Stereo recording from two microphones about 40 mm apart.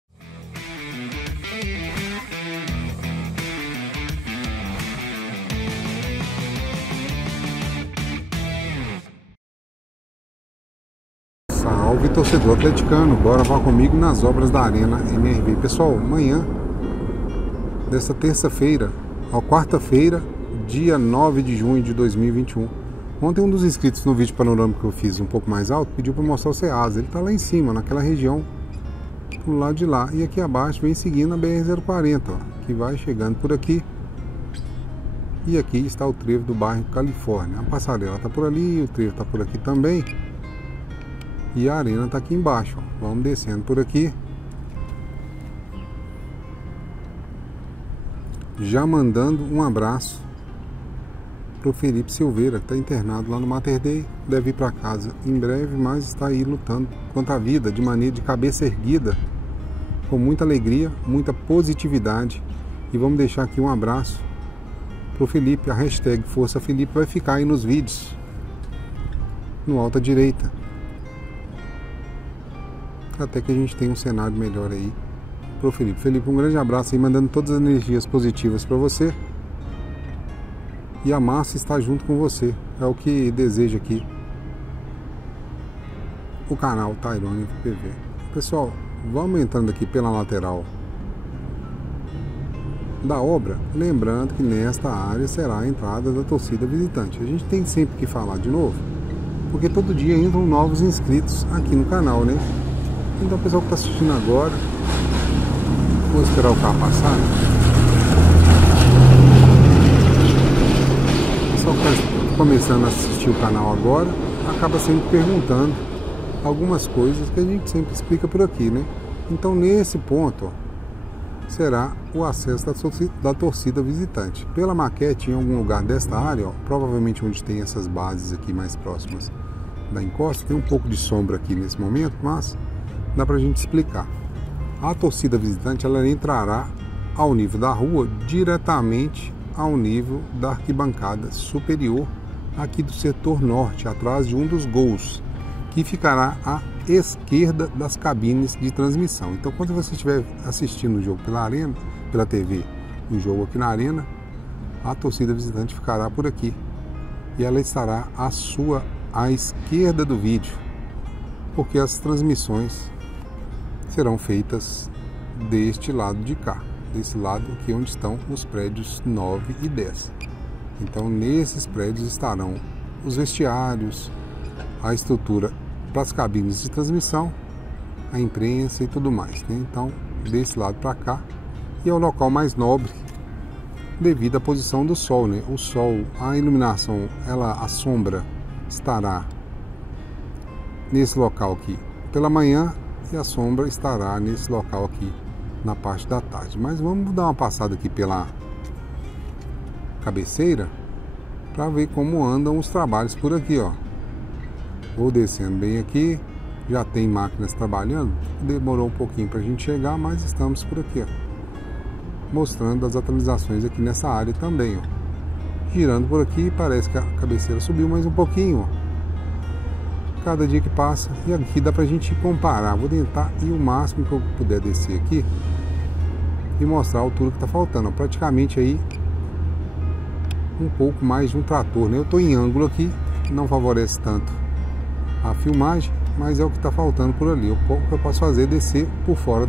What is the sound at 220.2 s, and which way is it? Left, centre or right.
Speech, left.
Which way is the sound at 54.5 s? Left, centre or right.
Left.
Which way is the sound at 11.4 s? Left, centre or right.
Left.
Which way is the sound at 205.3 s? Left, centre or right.
Left.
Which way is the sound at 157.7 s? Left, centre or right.
Right.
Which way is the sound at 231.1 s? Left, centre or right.
Left.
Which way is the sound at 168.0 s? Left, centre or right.
Right.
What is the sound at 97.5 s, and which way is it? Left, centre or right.
Speech, left.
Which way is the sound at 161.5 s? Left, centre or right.
Right.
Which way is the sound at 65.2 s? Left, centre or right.
Left.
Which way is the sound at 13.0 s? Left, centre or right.
Left.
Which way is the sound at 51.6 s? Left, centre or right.
Left.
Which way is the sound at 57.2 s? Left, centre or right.
Left.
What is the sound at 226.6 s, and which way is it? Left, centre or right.
Speech, left.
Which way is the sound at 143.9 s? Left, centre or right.
Left.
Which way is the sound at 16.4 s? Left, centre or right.
Centre.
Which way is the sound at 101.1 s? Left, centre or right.
Left.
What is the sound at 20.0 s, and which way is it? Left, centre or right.
Speech, left.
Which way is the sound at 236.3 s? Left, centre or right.
Right.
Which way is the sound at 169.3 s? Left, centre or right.
Left.